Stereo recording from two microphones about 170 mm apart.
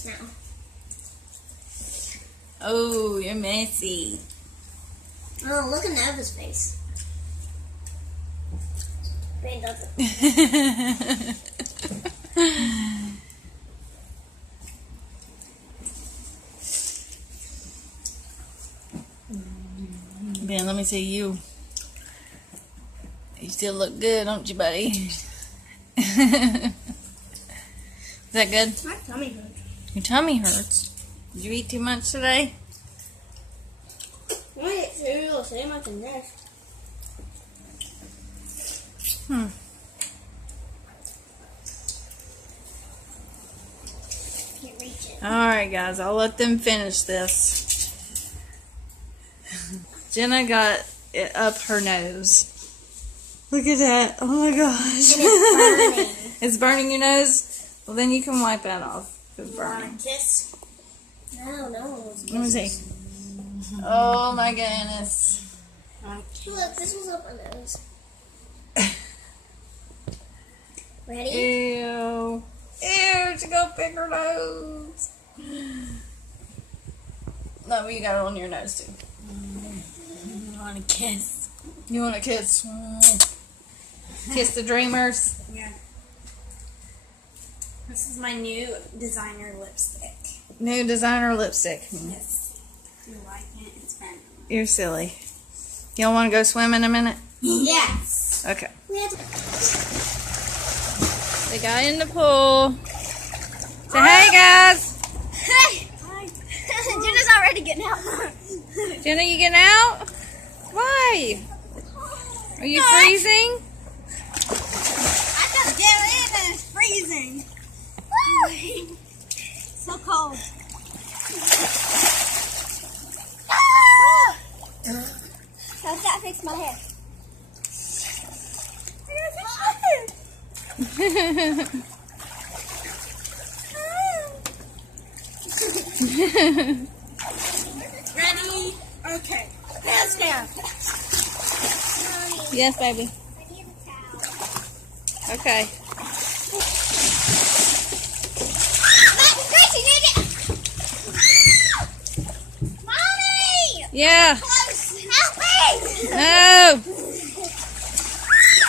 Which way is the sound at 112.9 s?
Centre (ahead or behind).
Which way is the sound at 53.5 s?
20° left (ahead or behind).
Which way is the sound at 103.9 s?
Centre (ahead or behind).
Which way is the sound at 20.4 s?
5° left (ahead or behind).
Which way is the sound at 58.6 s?
25° left (ahead or behind).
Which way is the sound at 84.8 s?
25° left (ahead or behind).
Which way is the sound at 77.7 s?
20° left (ahead or behind).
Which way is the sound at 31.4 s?
Centre (ahead or behind).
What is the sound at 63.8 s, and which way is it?
Speech, 25° left (ahead or behind).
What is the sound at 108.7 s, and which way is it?
A woman's voice, 5° right (ahead or behind).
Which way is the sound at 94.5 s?
5° left (ahead or behind).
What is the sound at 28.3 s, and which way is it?
Speech, centre (ahead or behind).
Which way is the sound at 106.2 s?
5° right (ahead or behind).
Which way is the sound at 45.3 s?
Centre (ahead or behind).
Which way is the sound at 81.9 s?
25° left (ahead or behind).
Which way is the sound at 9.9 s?
Centre (ahead or behind).